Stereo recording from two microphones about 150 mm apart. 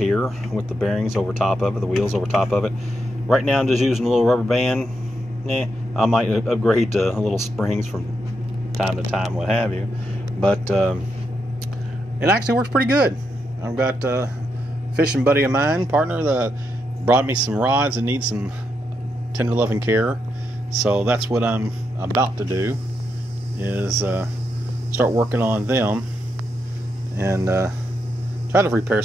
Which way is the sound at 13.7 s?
20° right (ahead or behind).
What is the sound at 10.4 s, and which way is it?
Speech, 10° left (ahead or behind).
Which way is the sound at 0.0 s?
Centre (ahead or behind).